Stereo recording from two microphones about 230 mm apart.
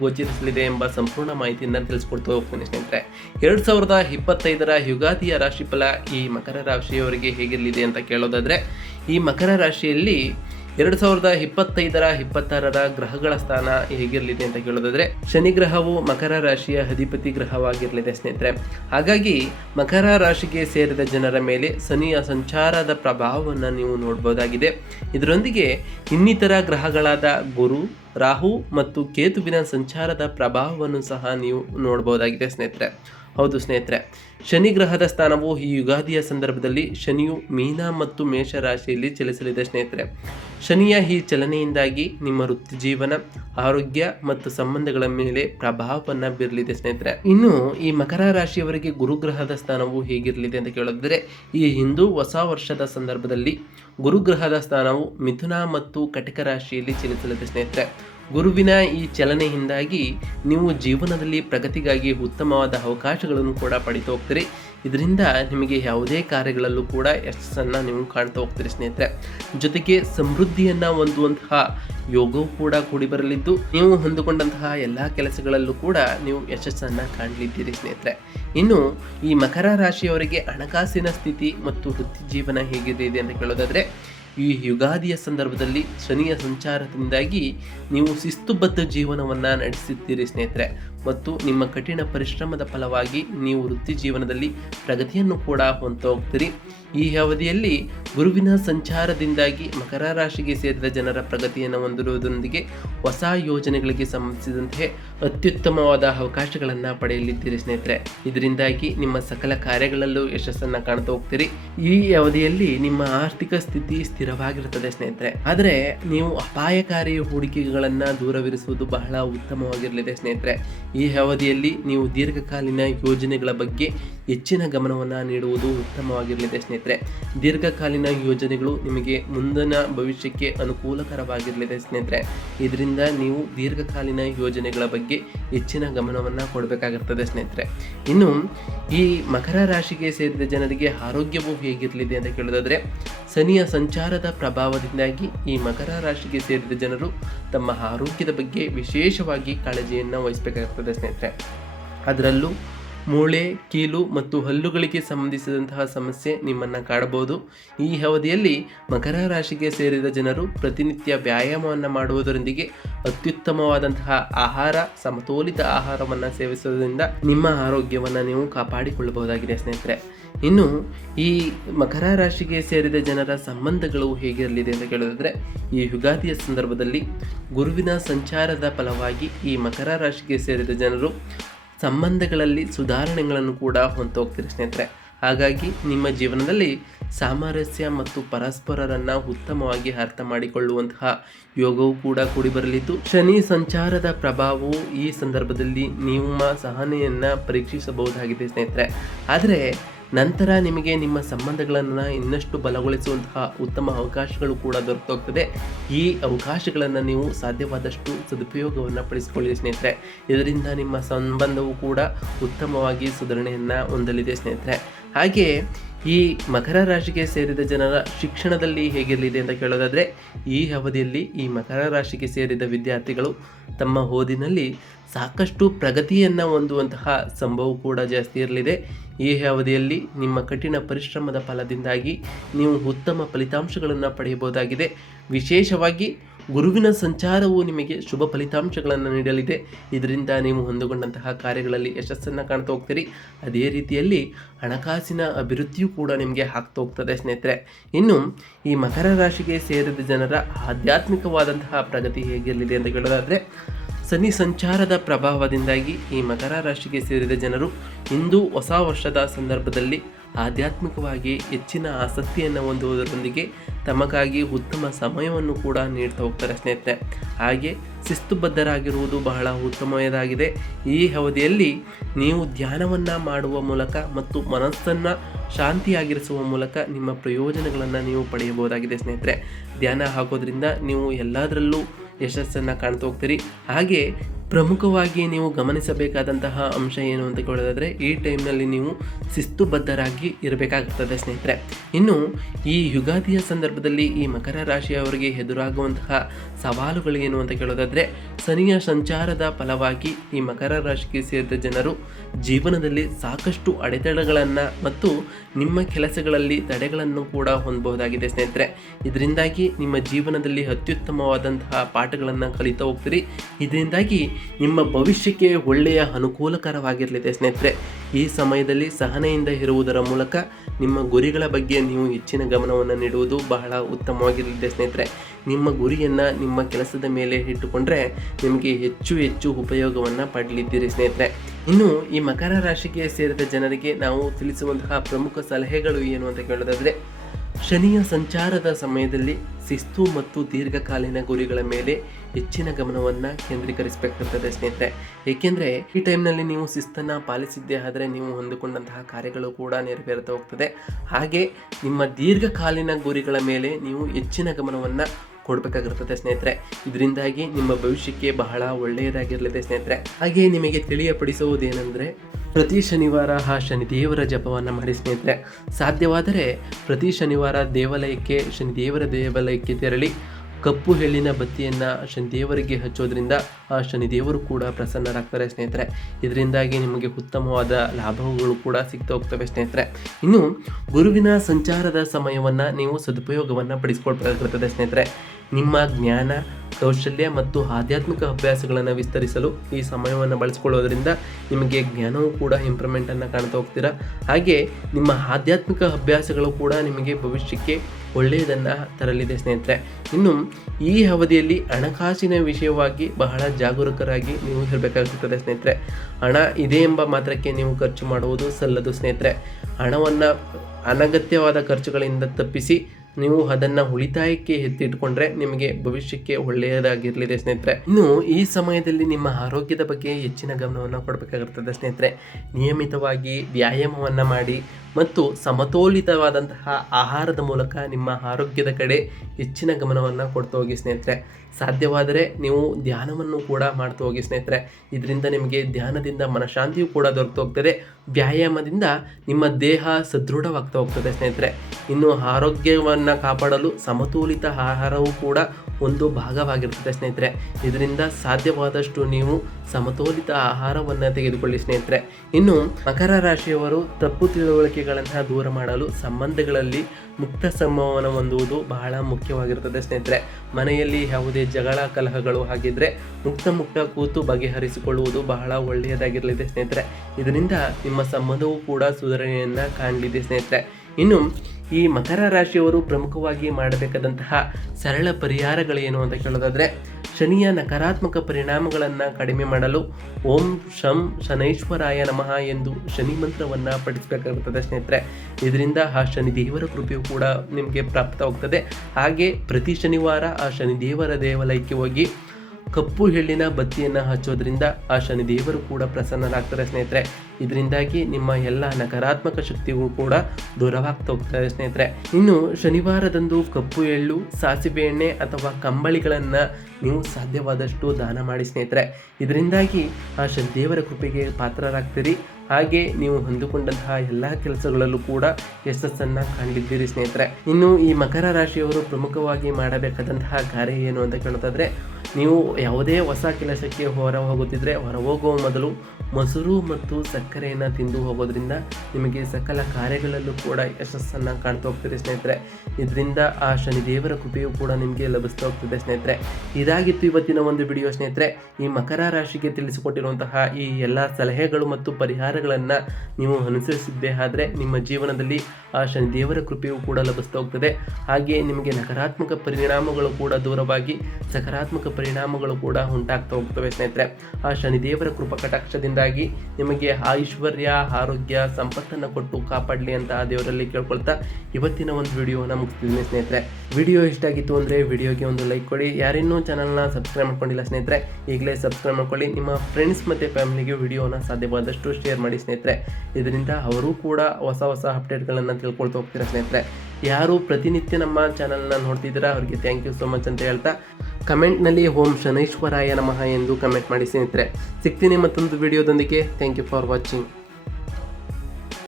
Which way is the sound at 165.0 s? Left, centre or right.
Centre.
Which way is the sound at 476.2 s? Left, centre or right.
Centre.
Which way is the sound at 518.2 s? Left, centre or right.
Centre.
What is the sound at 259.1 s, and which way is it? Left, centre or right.
Speech, centre.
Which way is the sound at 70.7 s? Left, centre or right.
Centre.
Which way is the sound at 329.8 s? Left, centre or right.
Centre.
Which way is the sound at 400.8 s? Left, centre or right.
Centre.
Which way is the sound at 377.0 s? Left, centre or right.
Centre.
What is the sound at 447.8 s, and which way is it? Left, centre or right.
Speech, centre.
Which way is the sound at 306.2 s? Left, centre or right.
Centre.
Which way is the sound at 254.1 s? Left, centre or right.
Centre.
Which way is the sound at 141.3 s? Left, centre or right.
Centre.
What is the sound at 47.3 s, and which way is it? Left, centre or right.
Speech, centre.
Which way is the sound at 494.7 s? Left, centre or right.
Centre.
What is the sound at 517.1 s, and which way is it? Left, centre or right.
Speech, centre.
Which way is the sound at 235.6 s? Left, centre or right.
Centre.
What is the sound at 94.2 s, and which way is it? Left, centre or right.
A man's voice, centre.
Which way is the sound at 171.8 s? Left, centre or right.
Centre.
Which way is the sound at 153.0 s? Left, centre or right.
Centre.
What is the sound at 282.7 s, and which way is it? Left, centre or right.
Speech, centre.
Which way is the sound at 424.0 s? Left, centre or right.
Centre.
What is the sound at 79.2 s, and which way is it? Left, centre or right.
Speech, centre.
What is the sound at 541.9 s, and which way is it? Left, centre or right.
Speech, centre.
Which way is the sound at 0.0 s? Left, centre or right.
Centre.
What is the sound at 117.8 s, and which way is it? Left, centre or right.
Speech, centre.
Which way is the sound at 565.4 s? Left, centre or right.
Centre.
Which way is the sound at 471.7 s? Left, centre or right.
Centre.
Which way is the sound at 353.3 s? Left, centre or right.
Centre.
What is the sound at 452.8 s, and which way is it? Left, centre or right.
Speech, centre.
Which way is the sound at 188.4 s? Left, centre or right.
Centre.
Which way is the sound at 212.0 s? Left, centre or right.
Centre.